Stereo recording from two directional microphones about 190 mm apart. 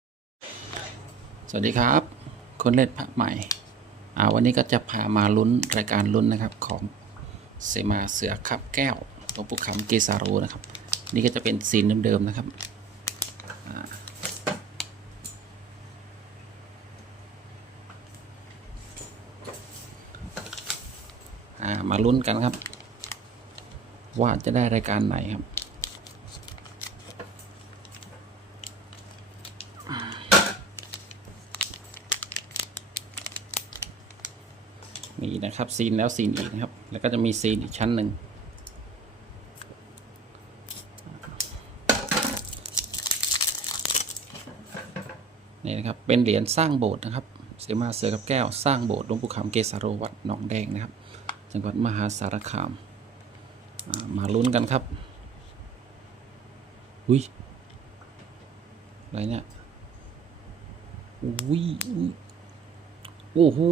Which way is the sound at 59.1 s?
35° right (ahead or behind).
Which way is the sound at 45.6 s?
35° right (ahead or behind).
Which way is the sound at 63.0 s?
30° right (ahead or behind).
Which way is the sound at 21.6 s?
40° right (ahead or behind).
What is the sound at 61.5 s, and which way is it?
Speech, 30° right (ahead or behind).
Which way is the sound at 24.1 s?
40° right (ahead or behind).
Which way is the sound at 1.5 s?
40° right (ahead or behind).